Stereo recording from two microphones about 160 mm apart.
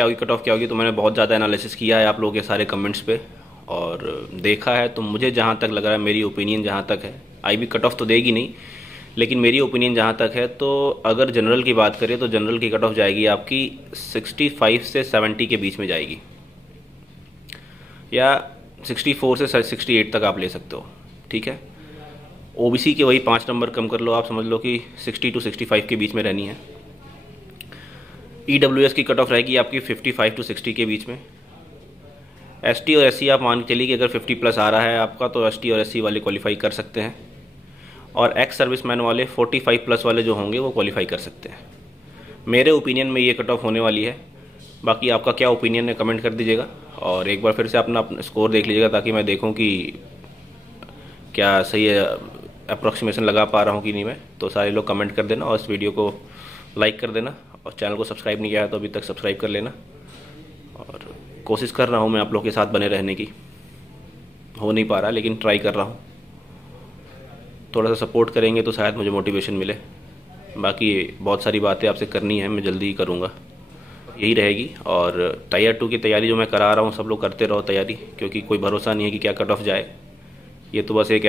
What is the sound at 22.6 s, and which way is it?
Speech, centre (ahead or behind).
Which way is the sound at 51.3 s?
5° right (ahead or behind).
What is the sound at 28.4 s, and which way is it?
Speech, 5° right (ahead or behind).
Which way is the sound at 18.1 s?
Centre (ahead or behind).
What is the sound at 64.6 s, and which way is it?
Speech, centre (ahead or behind).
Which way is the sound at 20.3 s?
10° right (ahead or behind).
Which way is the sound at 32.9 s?
Centre (ahead or behind).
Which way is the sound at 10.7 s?
20° left (ahead or behind).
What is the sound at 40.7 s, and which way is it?
A man's voice, 5° right (ahead or behind).